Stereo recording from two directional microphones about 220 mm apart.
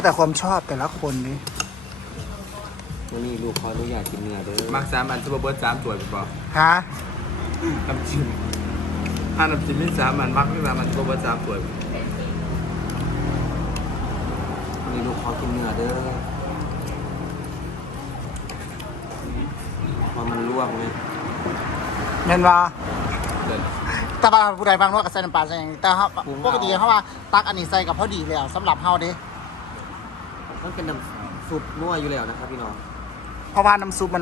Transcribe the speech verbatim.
แต่ความชอบแต่ละคนนี่วันนี้ลูกขออนุญาตกินเนื้อเด้อมักสามอันซูเปอร์เบิร์ดสามตัวป่ะฮะน้ำจิ้มถ้าน้ำจิ้มนี่สามอันมักนี่สามอันซูเปอร์เบิร์ดสามตัววันนี้ลูกขอกินเนื้อเด้อพอมันลวกเลยเห็นป่ะแต่บางผู้ใดบางนวดกับใส่น้ำปลาใส่แต่เขาปกติเขาว่าตักอันนี้ใส่กับพอดีแล้วสำหรับเขาเด้มันเป็นน้ำซุปนัวอยู่แล้วนะครับพี่น้องเพราะว่าน้ำซุปมัน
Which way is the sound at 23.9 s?
20° left (ahead or behind).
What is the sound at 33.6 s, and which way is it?
A woman's voice, 10° left (ahead or behind).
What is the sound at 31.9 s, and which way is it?
Speech, 35° left (ahead or behind).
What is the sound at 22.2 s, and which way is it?
A woman's voice, 5° left (ahead or behind).